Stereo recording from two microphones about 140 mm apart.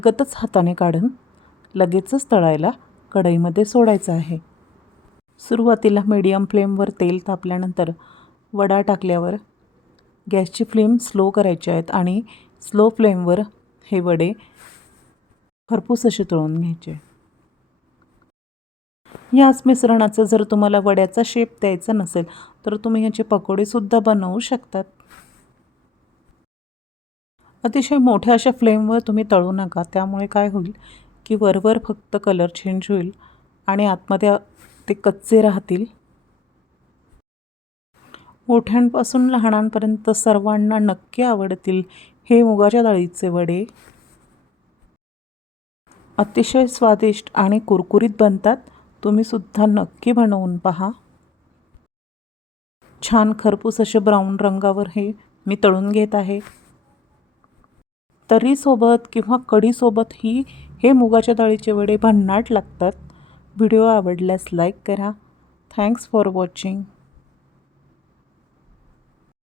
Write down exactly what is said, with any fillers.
लगेचच हाताने काढून लगेचच तळायला कढईमध्ये सोडायचं आहे। सुरुवातीला मीडियम फ्लेमवर तेल तापल्यानंतर वडा टाकल्यावर गॅसची फ्लेम स्लो करायची आहेत आणि स्लो फ्लेमवर हे वडे खरपूस असे तळून घ्यायचे। याच मिश्रणाचं जर तुम्हाला वड्याचा शेप द्यायचा नसेल तर तुम्ही याचे पकोडेसुद्धा बनवू शकतात। अतिशय मोठ्या अशा फ्लेमवर तुम्ही तळू नका, त्यामुळे काय होईल की वरवर फक्त कलर चेंज होईल आणि आतमध्ये ते कच्चे राहतील। मोठ्यांपासून लहानांपर्यंत सर्वांना नक्की आवडतील हे मुगाच्या डाळीचे वडे अतिशय स्वादिष्ट आणि कुरकुरीत बनतात। तुम्ही सुद्धा नक्की बनवून पहा। छान खरपूस असे ब्राऊन रंगावर हे मी तळून घेत आहे। तरीसोबत किंवा कढीसोबत ही हे मुगाच्या डाळीचे वडे भन्नाट लागतात। व्हिडिओ आवडल्यास लाईक करा। Thanks for watching.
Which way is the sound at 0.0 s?
40° left (ahead or behind).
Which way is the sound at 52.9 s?
45° left (ahead or behind).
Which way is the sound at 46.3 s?
45° left (ahead or behind).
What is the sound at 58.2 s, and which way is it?
Speech, 45° left (ahead or behind).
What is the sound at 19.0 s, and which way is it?
Speech, 45° left (ahead or behind).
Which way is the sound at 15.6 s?
40° left (ahead or behind).